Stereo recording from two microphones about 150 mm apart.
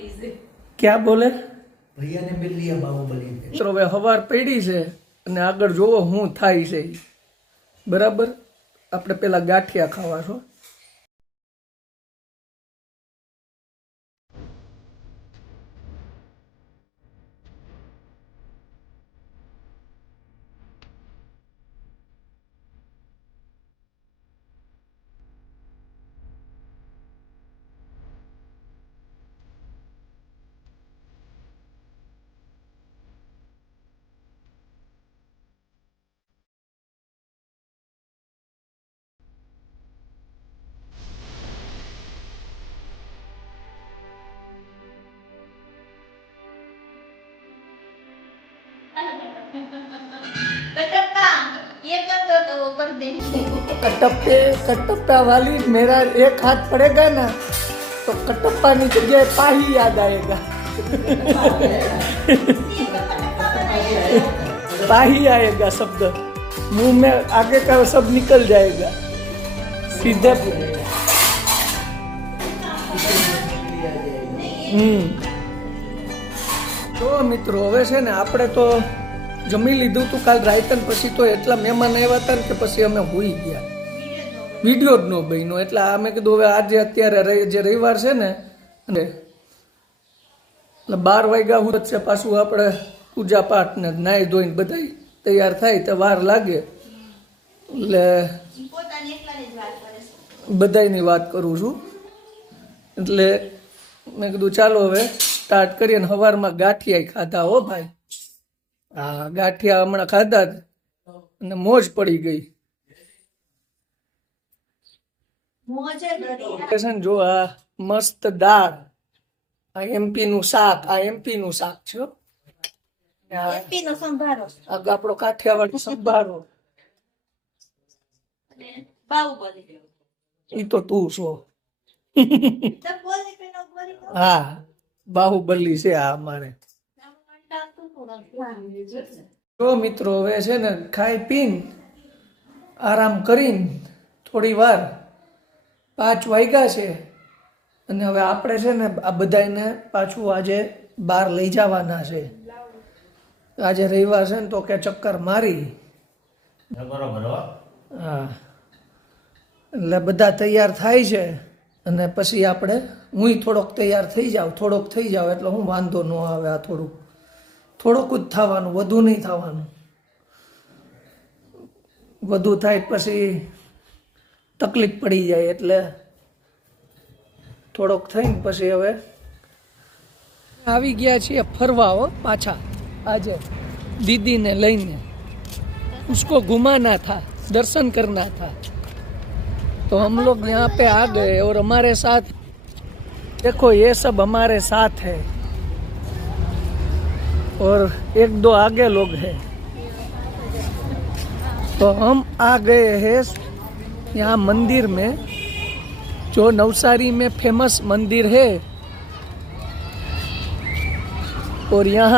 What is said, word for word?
ક્યાં બોલે ભૈયાને મિલ लिया બાહુબલી મિત્રો હવે હવાર પડી છે અને આગળ જોવો હું થાય છે બરાબર આપણે પેલા ગાંઠિયા ખાવા છો कटप्पे कटप्पा वाली मेरा एक हाथ पड़ेगा ना तो कटप्पा की जगह पाही याद आएगा पाही आएगा शब्द मुंह में आगे का सब निकल जाएगा सीधे हम्म तो मित्रों હવે છે ને આપણે તો જમી લીધું તું કાલ રાયતન પછી તો એટલા મહેમાન આવ્યા હતા ને કે પછી અમે હોઈ ગયા વિડીયો જ ન બન્યો એટલે અમે કીધું હવે આજે અત્યારે જે રવિવાર છે ને અને એટલે બાર વાગ્યા હું છે પાછું આપણે પૂજા પાઠ ને નાહી ધોઈને બધા તૈયાર થાય તો વાર લાગે એટલે બધાની વાત કરું છું એટલે મેં કીધું ચાલો હવે સ્ટાર્ટ કરીએ ને સવારમાં ગાંઠિયા ખાધા હો ભાઈ હા ગાંઠિયા હમણાં ખાધા અને મોજ પડી ગઈ જો આ મસ્ત દાળ આ એમપી નું શાક આ એમપી નું શાક છે આપણો કાઠિયાવાડી સંભારો ઈ તો તું છો હા બાહુબલી છે આ અમારે જો મિત્રો હવે છે ને ખાઈ પીને આરામ કરીને થોડી વાર પાંચ વાગ્યા છે અને હવે આપણે છે ને આ બધાને પાછું આજે બહાર લઈ જવાના છે આજે રવિવાર છે ને તો કે ચક્કર મારી હા એટલે બધા તૈયાર થાય છે અને પછી આપણે હું થોડોક તૈયાર થઈ જાઉં થોડોક થઈ જાવ એટલે હું વાંધો ન આવે આ થોડુંક થોડુંક જ થવાનું વધુ નહીં થવાનું વધુ થાય પછી તકલીફ પડી જાય એટલે થોડોક થઈને પછી હવે આવી ગયા છીએ ફરવા હો પાછા આજે દીદીને લઈને उसको घुमाना था दर्शन करना था तो हम लोग यहाँ पे आ गए और हमारे साथ देखो ये सब हमारे साथ है और एक दो आगे लोग हैं तो हम आ गए हैं यहाँ मंदिर में जो नवसारी में फेमस मंदिर है और यहाँ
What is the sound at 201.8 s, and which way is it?
Speech, 25° right (ahead or behind).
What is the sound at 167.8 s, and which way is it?
Speech, 25° right (ahead or behind).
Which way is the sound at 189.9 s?
30° right (ahead or behind).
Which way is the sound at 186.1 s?
35° right (ahead or behind).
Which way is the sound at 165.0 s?
25° right (ahead or behind).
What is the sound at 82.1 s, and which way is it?
Speech, centre (ahead or behind).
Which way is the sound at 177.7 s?
15° right (ahead or behind).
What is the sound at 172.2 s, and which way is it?
Speech, 20° right (ahead or behind).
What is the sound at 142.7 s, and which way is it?
Speech, 25° right (ahead or behind).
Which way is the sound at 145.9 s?
30° right (ahead or behind).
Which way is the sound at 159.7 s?
20° right (ahead or behind).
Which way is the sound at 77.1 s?
25° right (ahead or behind).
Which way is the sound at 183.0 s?
25° right (ahead or behind).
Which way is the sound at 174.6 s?
15° right (ahead or behind).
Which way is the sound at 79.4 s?
20° right (ahead or behind).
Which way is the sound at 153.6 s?
25° right (ahead or behind).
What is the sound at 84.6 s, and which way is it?
Speech, 25° right (ahead or behind).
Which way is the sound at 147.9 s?
25° right (ahead or behind).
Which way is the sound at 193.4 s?
15° right (ahead or behind).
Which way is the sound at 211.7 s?
20° right (ahead or behind).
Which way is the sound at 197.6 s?
20° right (ahead or behind).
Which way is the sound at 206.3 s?
25° right (ahead or behind).